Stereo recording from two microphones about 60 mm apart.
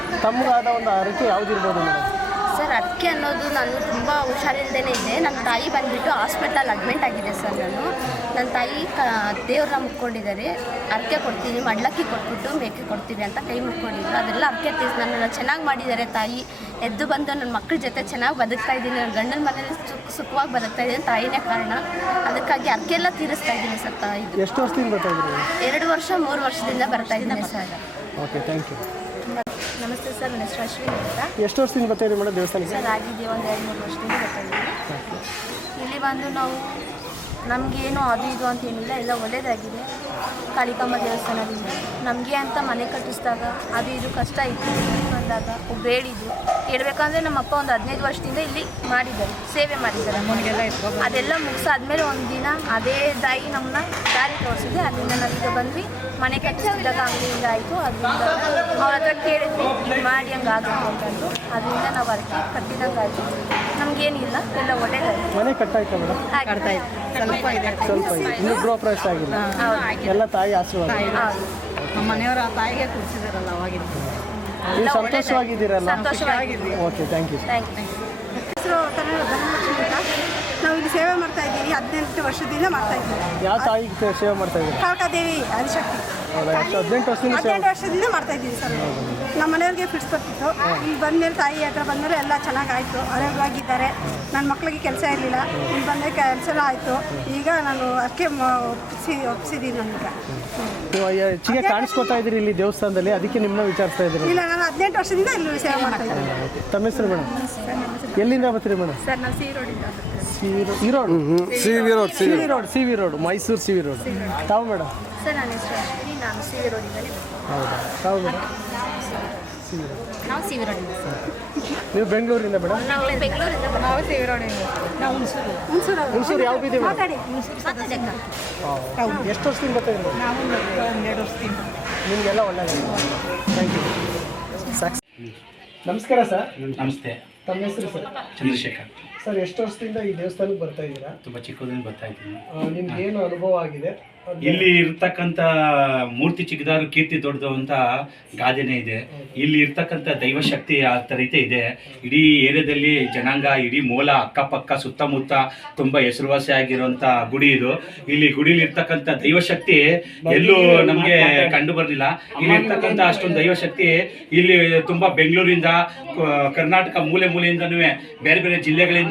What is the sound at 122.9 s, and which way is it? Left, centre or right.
Speech, centre.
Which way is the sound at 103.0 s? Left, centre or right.
Right.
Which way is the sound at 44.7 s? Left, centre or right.
Left.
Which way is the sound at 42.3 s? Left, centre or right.
Centre.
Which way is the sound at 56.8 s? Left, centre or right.
Centre.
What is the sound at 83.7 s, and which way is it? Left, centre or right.
Speech, right.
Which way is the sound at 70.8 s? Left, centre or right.
Left.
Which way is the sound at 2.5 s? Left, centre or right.
Centre.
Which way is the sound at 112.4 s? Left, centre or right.
Right.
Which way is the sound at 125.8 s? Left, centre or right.
Right.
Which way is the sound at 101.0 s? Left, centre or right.
Right.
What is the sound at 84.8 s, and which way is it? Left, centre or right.
A woman's voice, centre.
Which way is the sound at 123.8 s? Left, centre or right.
Centre.